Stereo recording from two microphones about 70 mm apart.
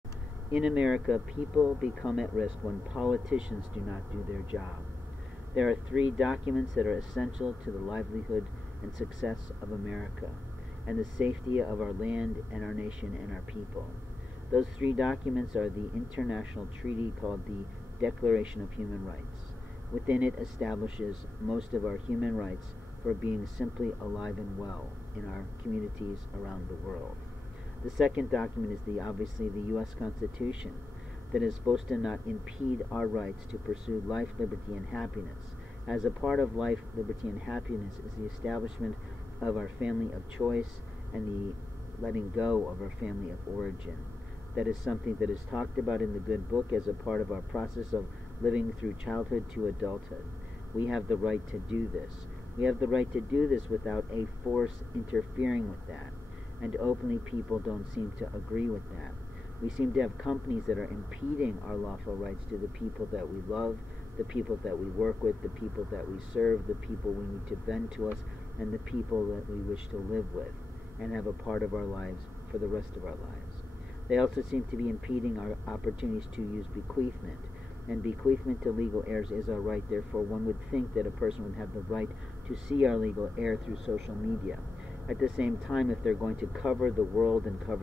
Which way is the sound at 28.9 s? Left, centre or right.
Right.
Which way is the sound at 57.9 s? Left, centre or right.
Centre.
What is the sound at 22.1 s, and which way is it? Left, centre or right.
Speech, centre.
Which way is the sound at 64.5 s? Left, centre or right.
Right.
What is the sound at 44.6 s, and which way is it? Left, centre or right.
Speech, centre.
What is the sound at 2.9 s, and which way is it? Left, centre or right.
Speech, centre.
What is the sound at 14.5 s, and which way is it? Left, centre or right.
Speech, centre.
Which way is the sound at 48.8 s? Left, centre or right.
Centre.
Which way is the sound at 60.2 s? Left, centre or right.
Centre.